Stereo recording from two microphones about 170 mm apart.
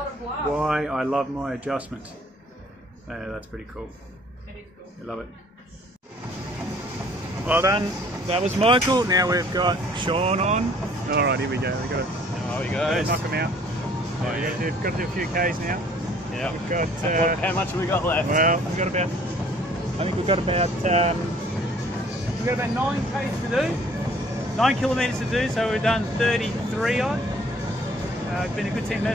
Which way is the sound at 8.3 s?
35° right (ahead or behind).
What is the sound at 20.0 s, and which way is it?
Speech, 35° right (ahead or behind).